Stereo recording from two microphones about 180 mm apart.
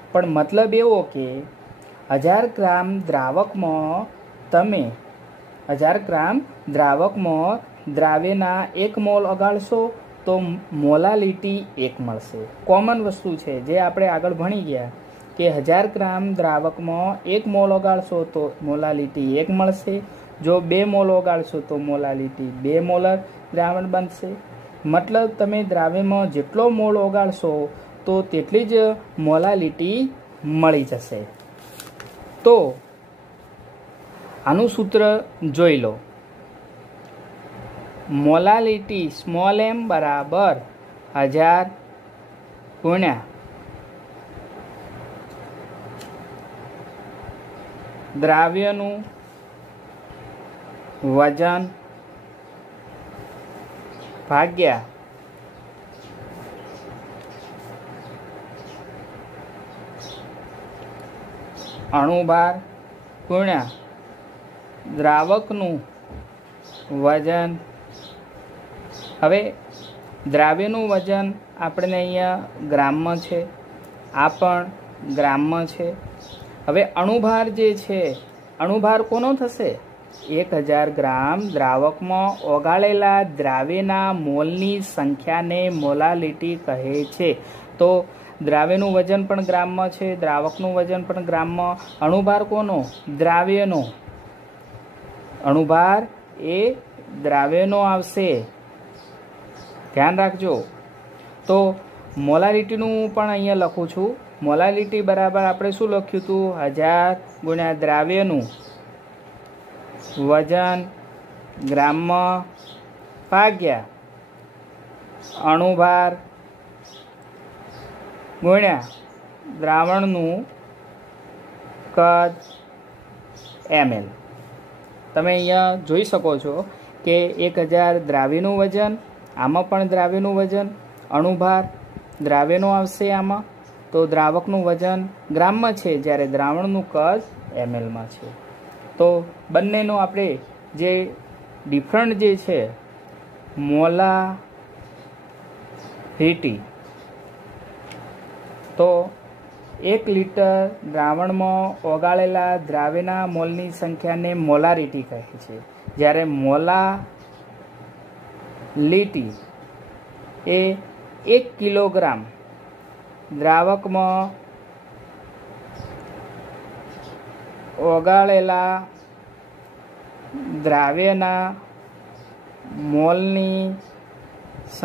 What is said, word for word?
પણ મતલબ એવો કે હજાર ગ્રામ દ્રાવકમાં તમે હજાર ગ્રામ દ્રાવકમાં દ્રાવ્યના એક મોલ ઓગાળશો તો મોલાલિટી એક મળશે. કોમન વસ્તુ છે જે આપણે આગળ ભણી ગયા કે હજાર ગ્રામ દ્રાવકમાં એક મોલ ઓગાળશો તો મોલાલિટી એક મળશે. જો બે મોલ ઓગાળશો તો મોલાલિટી બે મોલર દ્રાવણ બનશે. મતલબ તમે દ્રાવ્યમાં જેટલો મોલ ઓગાળશો તો તેટલી જ મોલાલિટી મળી જશે. તો આનું સૂત્ર જોઈ લો. મોલાલિટી સ્મોલ એમ બરાબર હજાર ગુણ્યા દ્રાવ્યનું વજન ભાગ્યા અણુભાર ગુણ્યા દ્રાવકનું વજન. હવે દ્રાવ્યનું વજન આપણે અહીંયા ગ્રામમાં છે, આ પણ ગ્રામમાં છે. હવે અણુભાર જે છે, અણુભાર કોનો થશે? એક હજાર ગ્રામ દ્રાવકમાં ઓગાળેલા દ્રાવ્યના મોલની સંખ્યાને મોલાલિટી કહે છે. તો દ્રાવ્યનું વજન પણ ગ્રામમાં છે, દ્રાવકનું વજન પણ ગ્રામમાં. અણુભાર કોનો? દ્રાવ્યનો. અણુભાર એ દ્રાવ્યનો આવશે, ધ્યાન રાખજો. તો મોલાલિટીનું પણ અહીંયા લખું છું. મોલાલિટી બરાબર આપણે શું લખ્યું હતું? હજાર ગુણ્યા દ્રાવ્યનું વજન ગ્રામમાં ભાગ્યા અણુભાર ગુણ્યા દ્રાવણનું કદ એમએલ. તમે અહીંયા જોઈ શકો છો કે એક હજાર દ્રાવ્યનું વજન, આમાં પણ દ્રાવ્યનું વજન, અણુભાર દ્રાવ્યનો આવશે આમાં. તો દ્રાવકનું વજન ગ્રામમાં છે જ્યારે દ્રાવણનું કદ એમએલમાં છે. તો બંનેનો આપણે જે ડિફરન્ટ જે છે મોલારિટી, તો એક લીટર દ્રાવણમાં ઓગાળેલા દ્રાવ્યના મોલની સંખ્યાને મોલારિટી કહે છે, જ્યારે મોલાલિટી એ એક કિલોગ્રામ દ્રાવકમાં ઓગાળેલા દ્રાવ્યના મોલની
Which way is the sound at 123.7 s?
15° right (ahead or behind).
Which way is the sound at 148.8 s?
10° right (ahead or behind).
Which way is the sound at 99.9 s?
15° right (ahead or behind).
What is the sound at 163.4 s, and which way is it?
Speech, 15° right (ahead or behind).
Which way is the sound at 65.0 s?
10° right (ahead or behind).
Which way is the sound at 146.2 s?
15° right (ahead or behind).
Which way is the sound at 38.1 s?
Centre (ahead or behind).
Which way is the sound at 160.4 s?
15° right (ahead or behind).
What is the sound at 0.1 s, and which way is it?
Speech, 15° right (ahead or behind).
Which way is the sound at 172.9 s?
15° right (ahead or behind).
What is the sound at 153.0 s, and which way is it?
Speech, 15° right (ahead or behind).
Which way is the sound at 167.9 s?
15° right (ahead or behind).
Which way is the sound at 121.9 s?
15° right (ahead or behind).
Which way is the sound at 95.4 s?
5° right (ahead or behind).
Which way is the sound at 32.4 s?
15° right (ahead or behind).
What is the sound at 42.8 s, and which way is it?
Speech, 5° right (ahead or behind).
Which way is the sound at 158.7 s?
15° right (ahead or behind).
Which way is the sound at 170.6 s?
20° right (ahead or behind).